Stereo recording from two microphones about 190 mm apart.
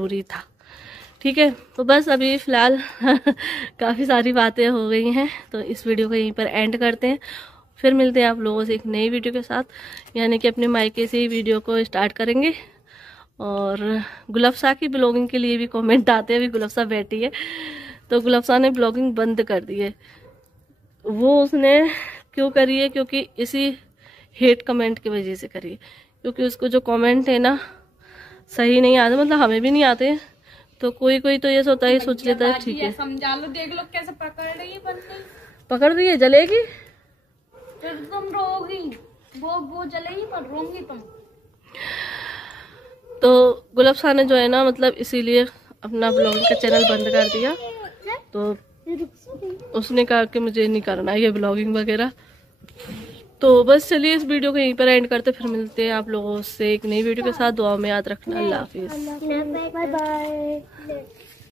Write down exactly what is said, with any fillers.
जरूरी था। ठीक है, तो बस अभी फ़िलहाल काफ़ी सारी बातें हो गई हैं, तो इस वीडियो को यहीं पर एंड करते हैं। फिर मिलते हैं आप लोगों से एक नई वीडियो के साथ, यानी कि अपने मायके से ही वीडियो को स्टार्ट करेंगे। और गुलफ्सा की ब्लॉगिंग के लिए भी कमेंट आते हैं। अभी गुलफ्सा बैठी है, तो गुलफ्सा ने ब्लॉगिंग बंद कर दी है। वो उसने क्यों करी है? क्योंकि इसी हेट कमेंट की वजह से करी है, क्योंकि उसको जो कमेंट है ना सही नहीं आते, मतलब हमें भी नहीं आते। तो कोई कोई तो ये सोचता है, सोच लेता है ठीक है समझा लो, देख लो कैसे पकड़ रही है बंदी, पकड़ रही है, जलेगी फिर तुम रोगी, वो वो जलेगी पर रोंगी तुम। तो गुलफ्सा ने जो है ना, मतलब इसीलिए अपना ब्लॉगिंग का चैनल बंद कर दिया। तो उसने कहा कि मुझे नहीं करना ये ब्लॉगिंग वगैरह। तो बस चलिए इस वीडियो को यहीं पर एंड करते, फिर मिलते हैं आप लोगों से एक नई वीडियो के साथ। दुआ में याद रखना। अल्लाह हाफिज, बाय बाय।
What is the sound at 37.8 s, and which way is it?
A woman's voice, 60° left (ahead or behind).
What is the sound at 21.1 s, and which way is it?
Speech, 10° left (ahead or behind).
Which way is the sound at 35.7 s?
10° left (ahead or behind).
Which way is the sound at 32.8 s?
60° left (ahead or behind).